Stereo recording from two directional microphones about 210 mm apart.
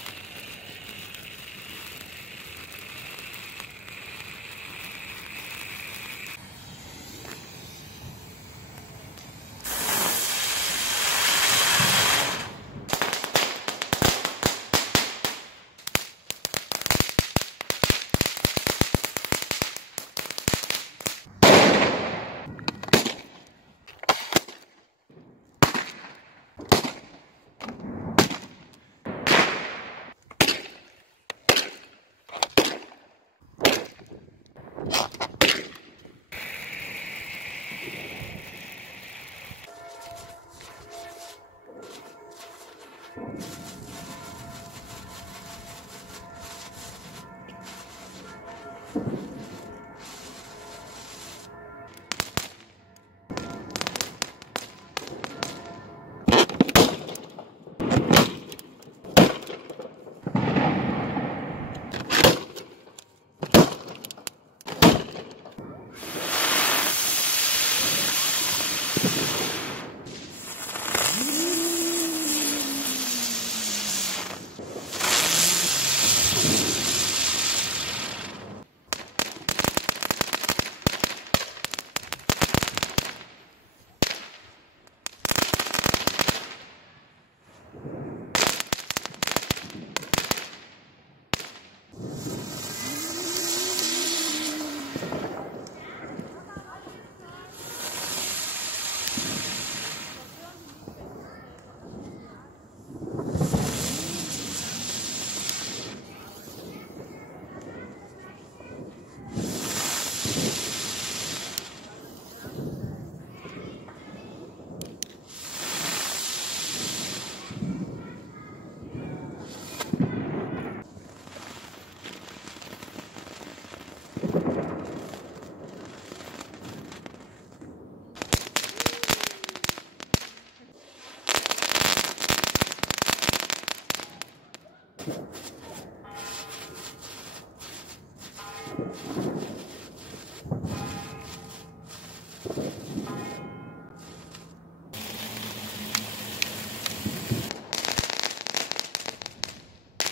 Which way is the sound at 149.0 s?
15° left (ahead or behind).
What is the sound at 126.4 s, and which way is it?
Rain, centre (ahead or behind).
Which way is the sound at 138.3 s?
5° right (ahead or behind).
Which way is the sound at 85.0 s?
10° right (ahead or behind).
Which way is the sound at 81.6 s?
5° left (ahead or behind).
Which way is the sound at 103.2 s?
Centre (ahead or behind).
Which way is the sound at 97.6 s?
10° right (ahead or behind).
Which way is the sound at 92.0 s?
15° right (ahead or behind).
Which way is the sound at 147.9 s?
15° left (ahead or behind).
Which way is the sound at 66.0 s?
5° left (ahead or behind).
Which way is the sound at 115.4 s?
5° right (ahead or behind).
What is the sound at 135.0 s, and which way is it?
Rub, 5° right (ahead or behind).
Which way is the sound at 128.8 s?
Centre (ahead or behind).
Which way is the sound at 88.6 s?
Centre (ahead or behind).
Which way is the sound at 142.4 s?
5° right (ahead or behind).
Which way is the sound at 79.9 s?
10° right (ahead or behind).